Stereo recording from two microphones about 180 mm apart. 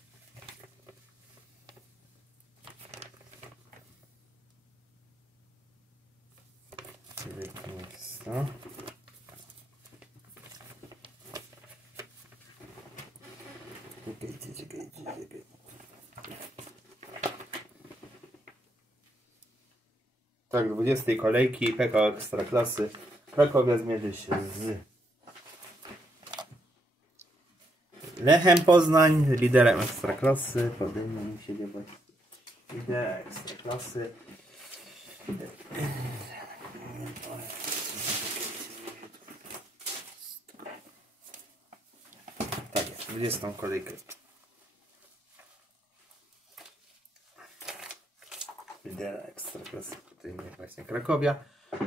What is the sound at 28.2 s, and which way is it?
Speech, 25° right (ahead or behind).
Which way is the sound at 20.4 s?
15° right (ahead or behind).